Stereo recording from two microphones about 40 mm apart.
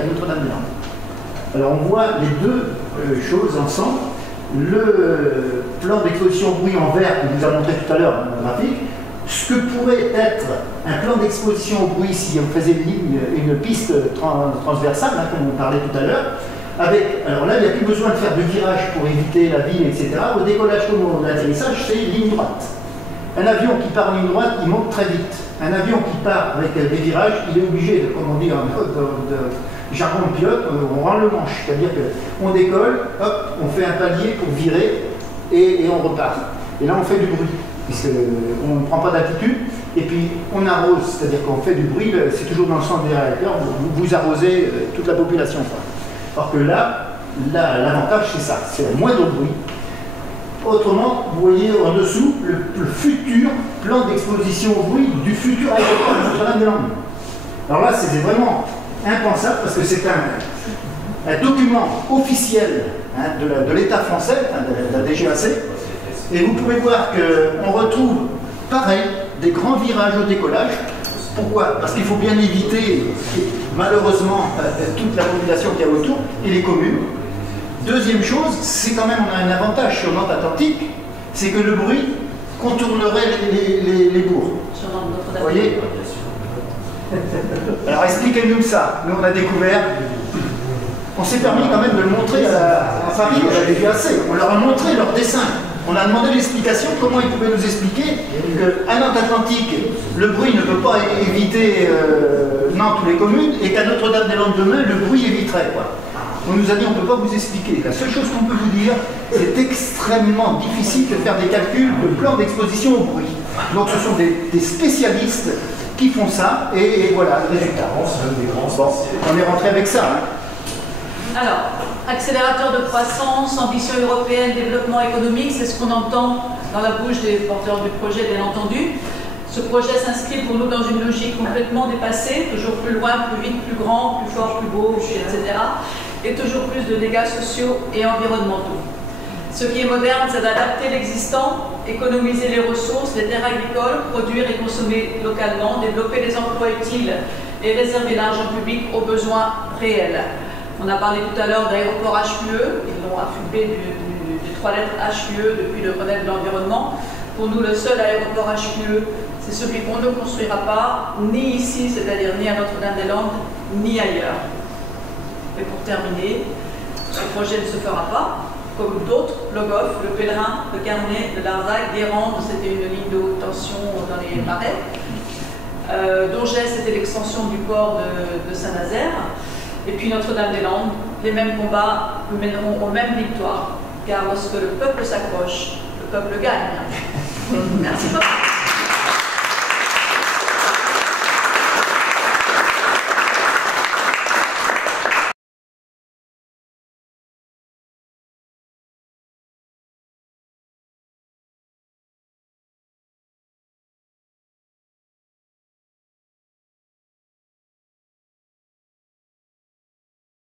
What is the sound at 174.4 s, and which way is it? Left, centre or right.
Speech, centre.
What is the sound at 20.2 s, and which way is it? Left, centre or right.
A man's voice, centre.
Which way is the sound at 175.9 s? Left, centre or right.
Centre.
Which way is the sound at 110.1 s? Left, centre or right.
Left.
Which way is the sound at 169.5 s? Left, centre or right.
Centre.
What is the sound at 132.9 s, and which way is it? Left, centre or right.
Speech, centre.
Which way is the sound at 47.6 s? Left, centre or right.
Centre.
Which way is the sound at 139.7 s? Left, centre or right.
Centre.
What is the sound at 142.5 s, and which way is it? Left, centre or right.
Speech, centre.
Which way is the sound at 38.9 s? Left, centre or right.
Centre.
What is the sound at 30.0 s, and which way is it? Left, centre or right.
A man's voice, centre.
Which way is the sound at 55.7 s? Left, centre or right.
Centre.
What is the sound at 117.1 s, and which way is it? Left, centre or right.
Speech, centre.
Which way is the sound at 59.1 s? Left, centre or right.
Centre.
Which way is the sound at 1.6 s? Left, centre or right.
Centre.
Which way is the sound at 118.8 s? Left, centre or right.
Centre.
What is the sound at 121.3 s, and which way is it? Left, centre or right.
Speech, centre.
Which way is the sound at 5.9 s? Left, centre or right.
Centre.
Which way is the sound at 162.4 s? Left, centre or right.
Centre.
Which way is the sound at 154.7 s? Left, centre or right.
Centre.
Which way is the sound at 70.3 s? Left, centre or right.
Centre.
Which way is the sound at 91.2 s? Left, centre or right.
Centre.